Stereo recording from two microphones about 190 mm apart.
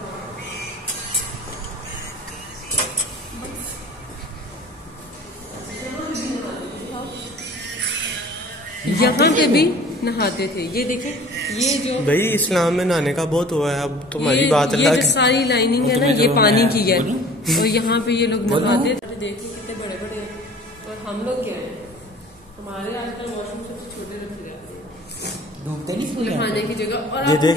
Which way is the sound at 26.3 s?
65° left (ahead or behind).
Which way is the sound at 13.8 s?
Centre (ahead or behind).